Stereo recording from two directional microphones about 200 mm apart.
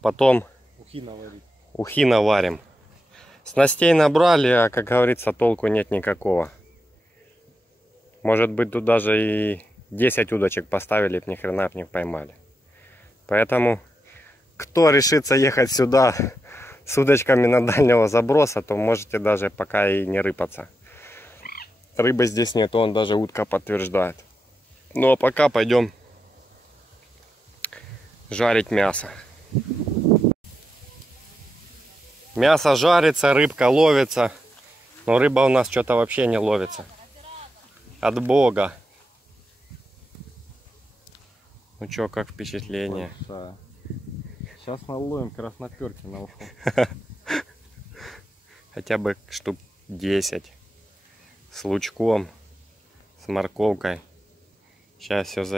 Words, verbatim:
Потом ухи наварим. Ухи наварим. Снастей набрали, а, как говорится, толку нет никакого. Может быть, тут даже и десять удочек поставили, ни хрена б не поймали. Поэтому, кто решится ехать сюда с удочками на дальнего заброса, то можете даже пока и не рыпаться. Рыбы здесь нет, он даже утка подтверждает. Ну а пока пойдем жарить мясо. Мясо жарится, рыбка ловится. Но рыба у нас что-то вообще не ловится. От бога. Ну чё, как впечатление? Хорошо. Сейчас наловим красноперки на уху. Хотя бы штук десять. С лучком, с морковкой. Сейчас все за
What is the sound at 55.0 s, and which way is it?
Speech, centre (ahead or behind).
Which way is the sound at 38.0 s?
5° right (ahead or behind).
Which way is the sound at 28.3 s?
5° left (ahead or behind).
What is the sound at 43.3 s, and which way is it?
Speech, 20° left (ahead or behind).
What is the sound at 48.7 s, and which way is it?
Speech, centre (ahead or behind).